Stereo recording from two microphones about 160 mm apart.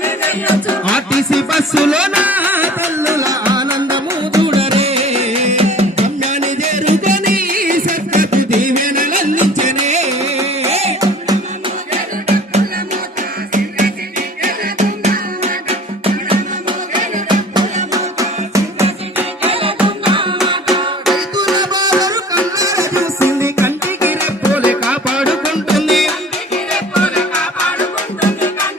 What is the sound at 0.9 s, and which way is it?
Music, centre (ahead or behind).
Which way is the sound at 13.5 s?
55° right (ahead or behind).